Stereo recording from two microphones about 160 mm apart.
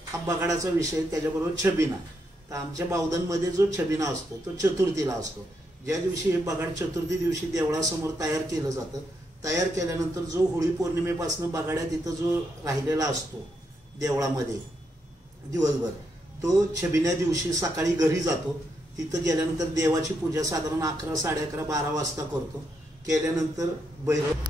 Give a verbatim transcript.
हा बगाडाचा विषय, त्याच्याबरोबर छबिना. तर आमच्या बावधनमध्ये जो छबिना असतो तो चतुर्थीला असतो. ज्या दिवशी हे बगाड चतुर्थी दिवशी देवळासमोर तयार केलं जातं, तयार केल्यानंतर जो होळी पौर्णिमेपासून बगाड्यात इथं जो राहिलेला असतो देवळामध्ये दिवसभर, तो छबिन्या दिवशी सकाळी घरी जातो. तिथं गेल्यानंतर देवाची पूजा साधारण अकरा साडे अकरा बारा वाजता करतो. केल्यानंतर बैरव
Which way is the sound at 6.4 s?
20° right (ahead or behind).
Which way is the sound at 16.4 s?
20° right (ahead or behind).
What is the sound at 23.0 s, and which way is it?
A man's voice, 20° right (ahead or behind).